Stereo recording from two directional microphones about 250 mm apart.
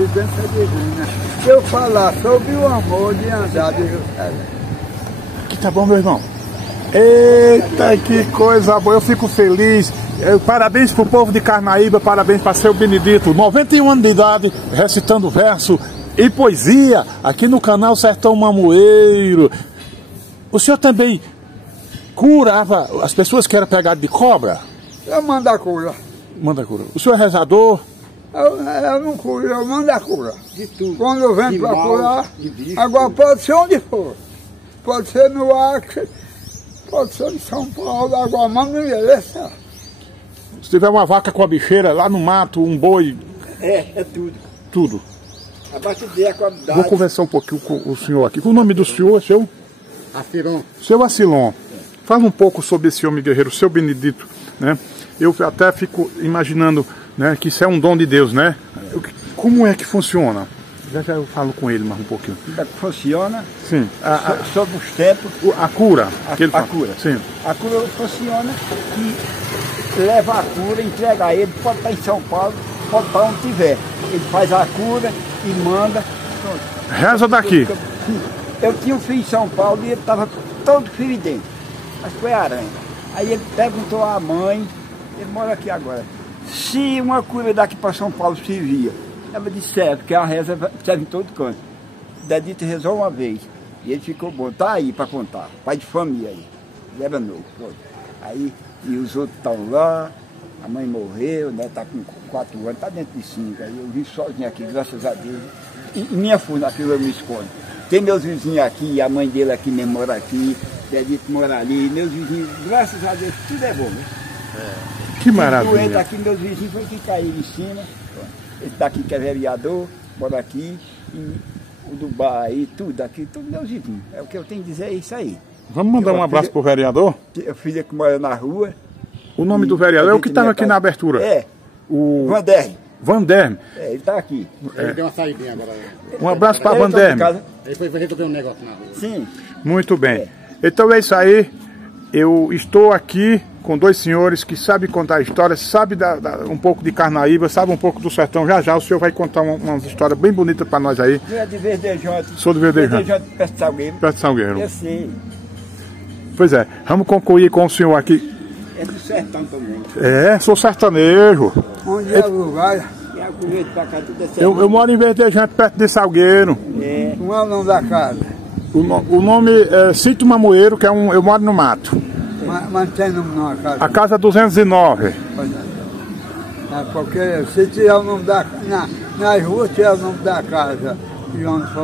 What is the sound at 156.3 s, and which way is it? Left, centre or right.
Speech, centre.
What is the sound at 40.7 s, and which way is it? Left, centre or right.
A man's voice, centre.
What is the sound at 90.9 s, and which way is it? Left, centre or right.
Speech, centre.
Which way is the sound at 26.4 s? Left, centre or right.
Right.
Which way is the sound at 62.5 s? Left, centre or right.
Centre.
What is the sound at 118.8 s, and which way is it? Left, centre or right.
A man's voice, centre.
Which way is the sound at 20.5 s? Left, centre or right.
Right.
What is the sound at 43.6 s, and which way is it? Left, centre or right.
Speech, right.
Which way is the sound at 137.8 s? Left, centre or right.
Right.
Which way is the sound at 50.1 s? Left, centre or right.
Right.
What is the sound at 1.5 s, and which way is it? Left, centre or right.
Speech, centre.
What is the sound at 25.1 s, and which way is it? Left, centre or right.
Speech, centre.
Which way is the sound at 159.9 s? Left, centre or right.
Centre.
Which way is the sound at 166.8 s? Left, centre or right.
Right.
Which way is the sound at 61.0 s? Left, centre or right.
Centre.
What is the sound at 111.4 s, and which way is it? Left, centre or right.
Speech, left.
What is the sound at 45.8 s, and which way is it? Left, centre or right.
Speech, right.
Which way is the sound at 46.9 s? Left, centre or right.
Centre.